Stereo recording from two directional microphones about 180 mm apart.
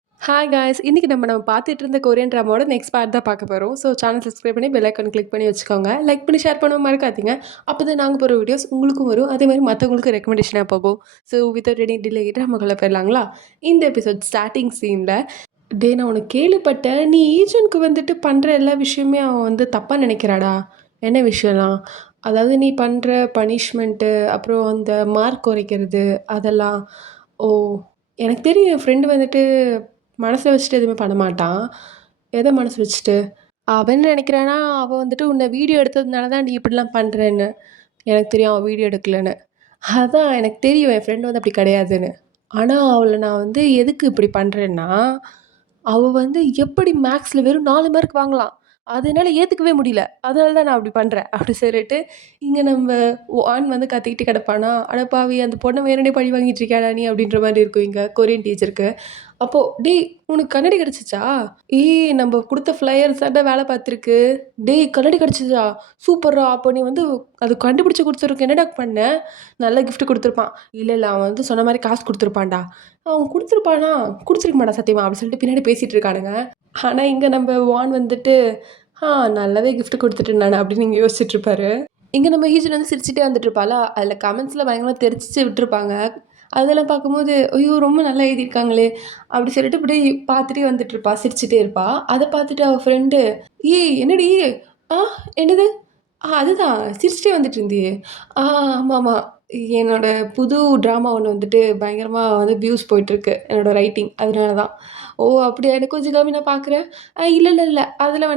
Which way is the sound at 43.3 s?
45° right (ahead or behind).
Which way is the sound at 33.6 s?
55° right (ahead or behind).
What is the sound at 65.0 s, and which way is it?
A woman's voice, 45° right (ahead or behind).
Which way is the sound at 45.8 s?
45° right (ahead or behind).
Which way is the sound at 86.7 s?
40° right (ahead or behind).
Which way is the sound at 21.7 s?
40° right (ahead or behind).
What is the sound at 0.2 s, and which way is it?
A woman's voice, 50° right (ahead or behind).